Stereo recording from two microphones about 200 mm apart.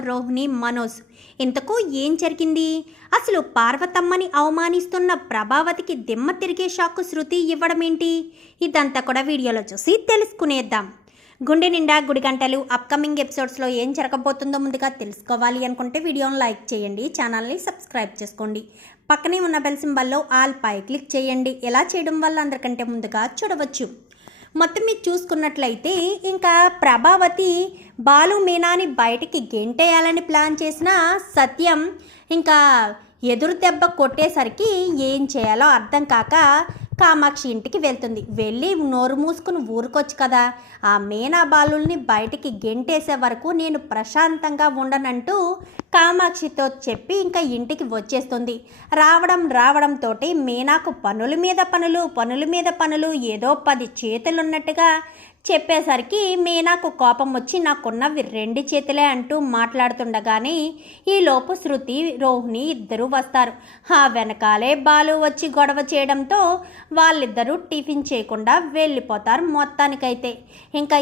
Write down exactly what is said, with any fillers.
రోహిణి, మనోజ్. ఇంతకు ఏం జరిగింది? అసలు పార్వతమ్మని అవమానిస్తున్న ప్రభావతికి దిమ్మ తిరిగే షాక్కు శృతి ఇవ్వడం ఏంటి? ఇదంతా కూడా వీడియోలో చూసి తెలుసుకునేద్దాం. గుండె నిండా గుడి గంటలు అప్కమింగ్ ఎపిసోడ్స్లో ఏం జరగబోతుందో ముందుగా తెలుసుకోవాలి అనుకుంటే వీడియోని లైక్ చేయండి, ఛానల్ని సబ్స్క్రైబ్ చేసుకోండి, పక్కనే ఉన్న బెల్ సింబల్లో ఆల్ పై క్లిక్ చేయండి. ఎలా చేయడం వల్ల అందరికంటే ముందుగా చూడవచ్చు. మొత్తం మీరు చూసుకున్నట్లయితే ఇంకా ప్రభావతి బాలు మీనాని బయటికి గెంటేయాలని ప్లాన్ చేసిన సత్యం ఇంకా ఎదురు దెబ్బ కొట్టేసరికి ఏం చేయాలో అర్థం కాక కామాక్షి ఇంటికి వెళ్తుంది. వెళ్ళి నోరు మూసుకుని ఊరుకోవచ్చు కదా, ఆ మీనా బాలుల్ని బయటికి గెంటేసే వరకు నేను ప్రశాంతంగా ఉండనంటూ కామాక్షితో చెప్పి ఇంకా ఇంటికి వచ్చేస్తుంది. రావడం రావడంతో మీనాకు పనుల మీద పనులు పనుల మీద పనులు ఏదో పది చేతులున్నట్టుగా చెప్పేసరికి మీనాకు కోపం వచ్చి నాకున్నవి రెండు చేతులే అంటూ మాట్లాడుతుండగానే ఈలోపు శృతి, రోహిణి ఇద్దరూ వస్తారు. ఆ వెనకాలే బాలు వచ్చి గొడవ చేయడంతో వాళ్ళిద్దరూ టిఫిన్ చేయకుండా వెళ్ళిపోతారు. మొత్తానికైతే ఇంకా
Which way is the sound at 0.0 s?
Centre (ahead or behind).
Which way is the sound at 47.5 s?
50° right (ahead or behind).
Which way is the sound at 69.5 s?
5° right (ahead or behind).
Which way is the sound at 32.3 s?
50° right (ahead or behind).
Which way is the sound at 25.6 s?
50° right (ahead or behind).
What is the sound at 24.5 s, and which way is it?
A woman's voice, 60° right (ahead or behind).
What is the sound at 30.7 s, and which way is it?
A woman's voice, 60° right (ahead or behind).